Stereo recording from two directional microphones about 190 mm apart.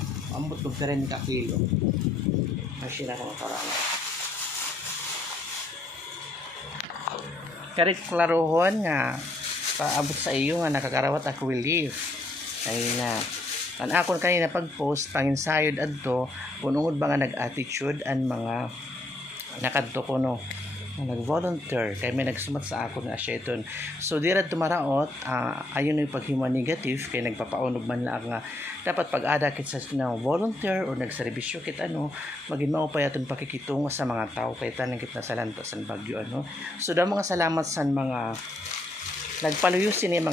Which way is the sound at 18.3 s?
Centre (ahead or behind).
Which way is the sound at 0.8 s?
20° right (ahead or behind).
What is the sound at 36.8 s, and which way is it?
Speech, 15° right (ahead or behind).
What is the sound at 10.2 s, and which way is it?
Speech, 5° right (ahead or behind).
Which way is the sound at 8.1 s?
10° right (ahead or behind).